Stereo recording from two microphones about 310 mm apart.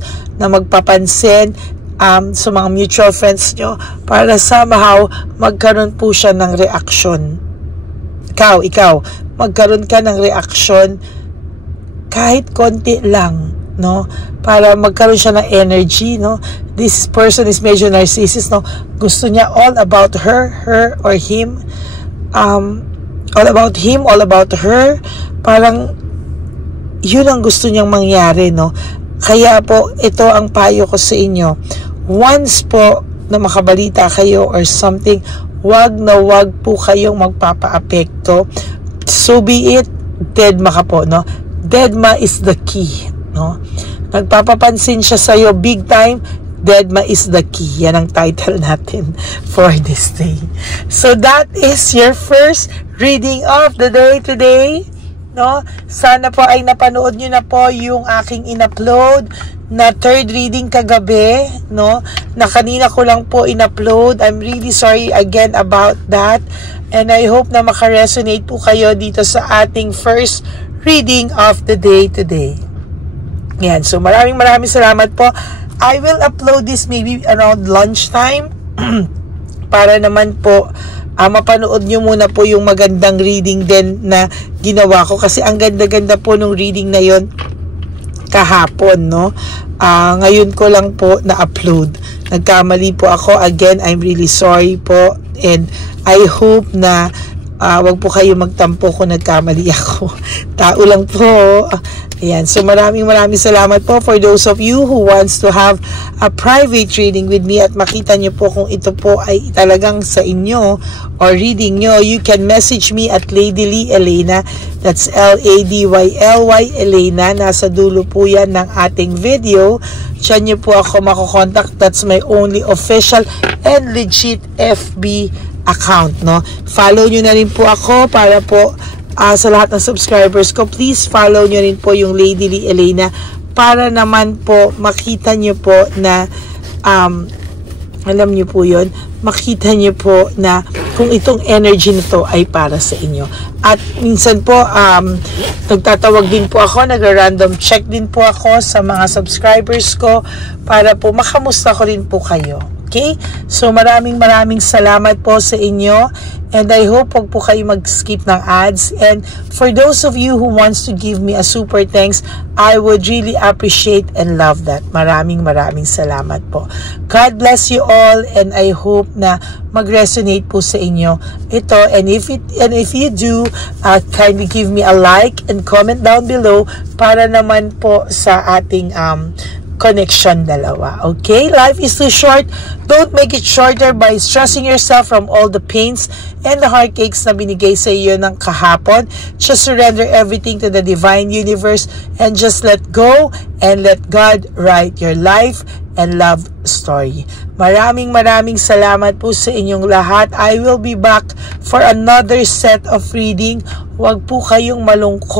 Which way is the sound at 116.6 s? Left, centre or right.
Centre.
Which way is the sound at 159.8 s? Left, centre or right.
Centre.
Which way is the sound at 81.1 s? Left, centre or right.
Centre.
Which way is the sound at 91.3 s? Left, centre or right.
Centre.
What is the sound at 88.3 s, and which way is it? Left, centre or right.
Speech, centre.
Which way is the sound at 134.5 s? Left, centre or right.
Right.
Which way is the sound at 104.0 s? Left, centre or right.
Centre.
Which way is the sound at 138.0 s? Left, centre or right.
Centre.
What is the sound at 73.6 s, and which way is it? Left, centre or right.
Speech, centre.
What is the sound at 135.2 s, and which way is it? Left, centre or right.
A man's voice, centre.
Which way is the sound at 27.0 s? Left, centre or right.
Centre.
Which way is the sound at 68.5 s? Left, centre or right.
Centre.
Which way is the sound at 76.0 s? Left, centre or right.
Centre.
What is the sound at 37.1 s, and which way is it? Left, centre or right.
Speech, right.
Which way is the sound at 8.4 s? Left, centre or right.
Centre.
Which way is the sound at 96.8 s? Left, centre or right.
Centre.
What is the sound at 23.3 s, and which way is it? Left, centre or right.
A man's voice, centre.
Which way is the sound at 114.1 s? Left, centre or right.
Centre.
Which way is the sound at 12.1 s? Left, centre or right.
Centre.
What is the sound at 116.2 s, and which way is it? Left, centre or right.
Speech, right.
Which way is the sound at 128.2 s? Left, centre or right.
Right.